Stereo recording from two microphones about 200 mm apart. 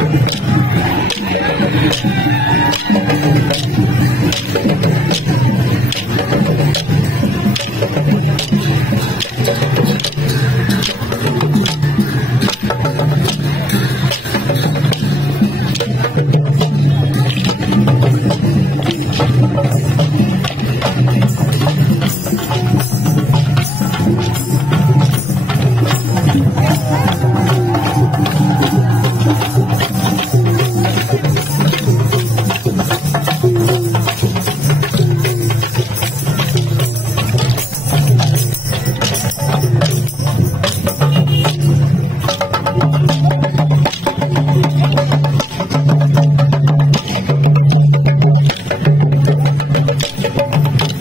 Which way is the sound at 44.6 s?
15° right (ahead or behind).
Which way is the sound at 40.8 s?
10° right (ahead or behind).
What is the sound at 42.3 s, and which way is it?
Music, 20° right (ahead or behind).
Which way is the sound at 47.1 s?
50° right (ahead or behind).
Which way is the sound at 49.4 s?
50° right (ahead or behind).